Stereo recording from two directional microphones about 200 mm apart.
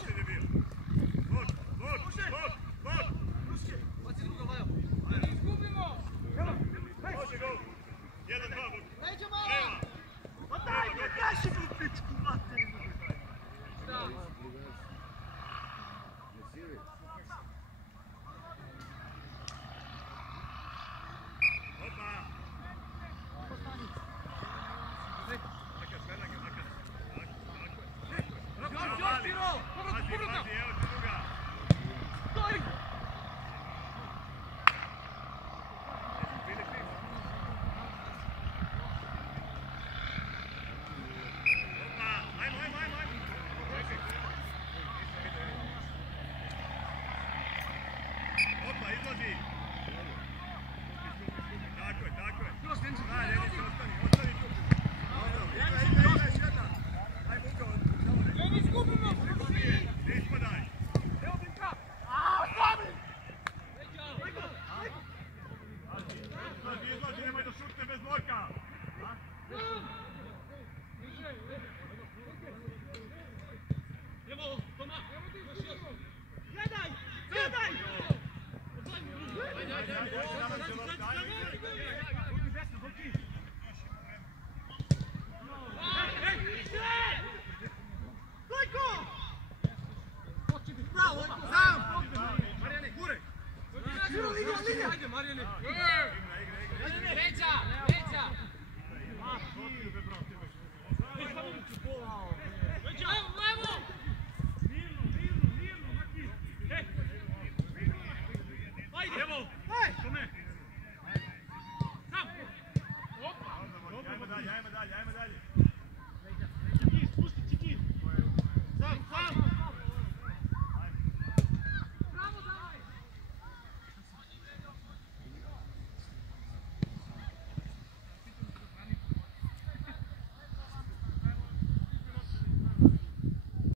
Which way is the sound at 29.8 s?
Centre (ahead or behind).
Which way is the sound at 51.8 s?
Centre (ahead or behind).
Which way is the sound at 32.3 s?
Centre (ahead or behind).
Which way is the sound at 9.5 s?
5° left (ahead or behind).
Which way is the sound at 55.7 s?
20° right (ahead or behind).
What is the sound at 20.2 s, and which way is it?
Vehicle, centre (ahead or behind).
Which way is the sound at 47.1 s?
40° right (ahead or behind).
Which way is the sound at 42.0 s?
Centre (ahead or behind).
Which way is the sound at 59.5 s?
5° right (ahead or behind).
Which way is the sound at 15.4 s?
10° left (ahead or behind).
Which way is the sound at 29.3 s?
15° left (ahead or behind).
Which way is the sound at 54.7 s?
5° left (ahead or behind).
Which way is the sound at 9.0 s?
25° left (ahead or behind).